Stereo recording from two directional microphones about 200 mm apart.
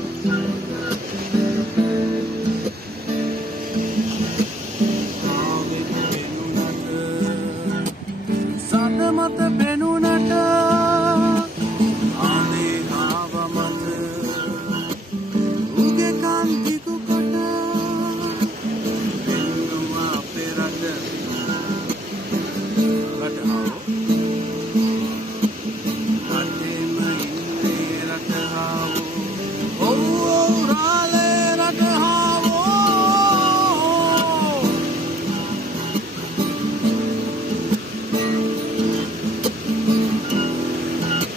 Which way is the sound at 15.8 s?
15° right (ahead or behind).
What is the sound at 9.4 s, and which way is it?
Music, 10° right (ahead or behind).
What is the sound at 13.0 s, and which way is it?
Music, 20° right (ahead or behind).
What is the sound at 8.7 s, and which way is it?
Music, 25° right (ahead or behind).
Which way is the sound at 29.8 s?
20° right (ahead or behind).